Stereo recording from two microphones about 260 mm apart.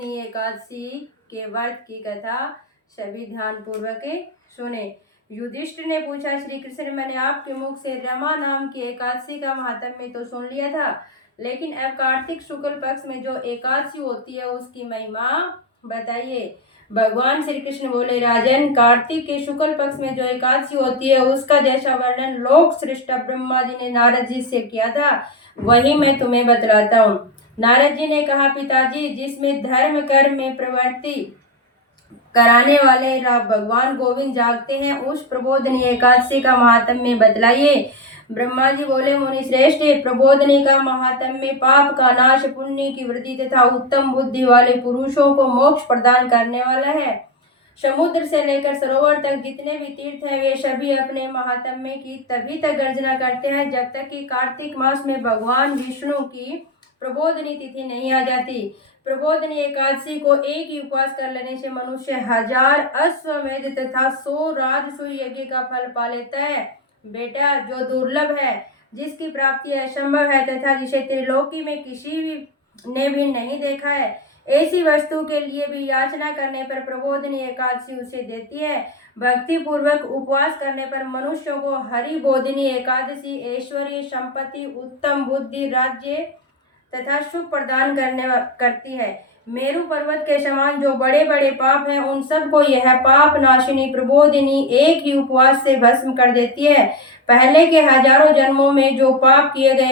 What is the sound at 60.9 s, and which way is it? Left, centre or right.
Speech, centre.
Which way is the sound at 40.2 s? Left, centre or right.
Centre.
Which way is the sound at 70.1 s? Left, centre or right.
Centre.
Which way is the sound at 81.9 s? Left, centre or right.
Centre.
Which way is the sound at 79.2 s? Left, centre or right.
Centre.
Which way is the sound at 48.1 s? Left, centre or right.
Left.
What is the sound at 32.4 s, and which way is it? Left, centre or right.
A woman's voice, centre.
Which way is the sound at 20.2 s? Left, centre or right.
Left.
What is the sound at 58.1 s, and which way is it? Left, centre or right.
A woman's voice, left.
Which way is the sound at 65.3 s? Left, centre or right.
Centre.